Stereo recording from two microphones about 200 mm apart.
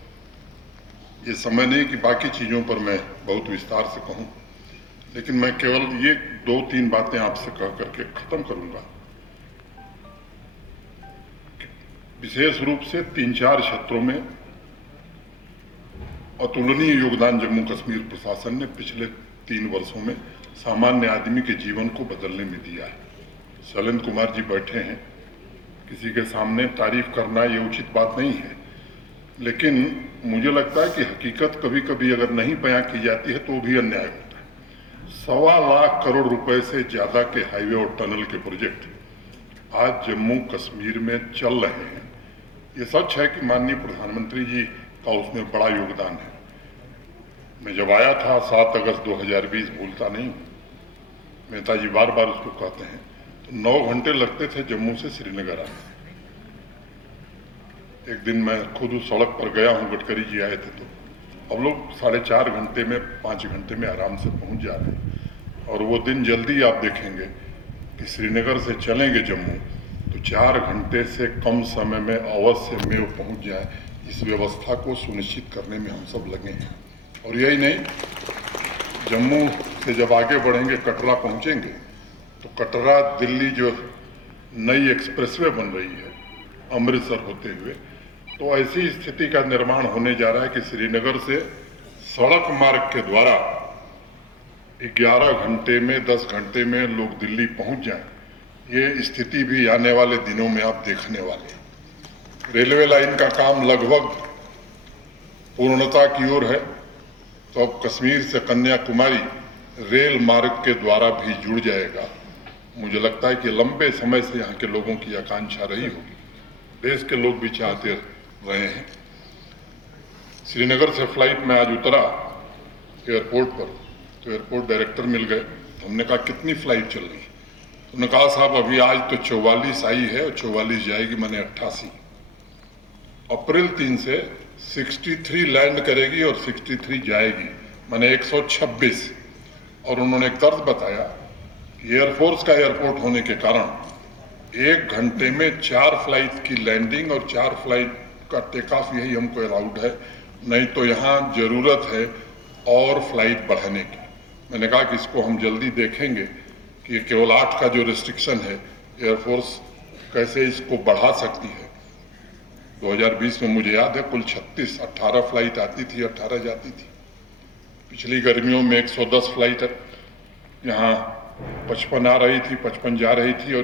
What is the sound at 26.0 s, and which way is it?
A man's voice, 90° right.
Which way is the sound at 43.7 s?
90° right.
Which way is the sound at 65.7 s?
90° right.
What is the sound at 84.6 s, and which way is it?
A man's voice, 90° right.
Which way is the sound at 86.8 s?
90° right.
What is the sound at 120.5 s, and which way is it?
A man's voice, 75° right (ahead or behind).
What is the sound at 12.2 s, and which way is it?
A man's voice, 90° right.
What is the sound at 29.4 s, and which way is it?
A man's voice, 90° right.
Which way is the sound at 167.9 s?
75° right (ahead or behind).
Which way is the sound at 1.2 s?
70° right (ahead or behind).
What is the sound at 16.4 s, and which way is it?
A man's voice, 90° right.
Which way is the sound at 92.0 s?
65° right (ahead or behind).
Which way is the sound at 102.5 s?
70° right (ahead or behind).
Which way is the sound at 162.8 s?
70° right (ahead or behind).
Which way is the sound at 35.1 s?
90° right.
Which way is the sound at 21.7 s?
85° right.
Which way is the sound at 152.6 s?
70° right (ahead or behind).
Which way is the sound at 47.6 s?
90° right.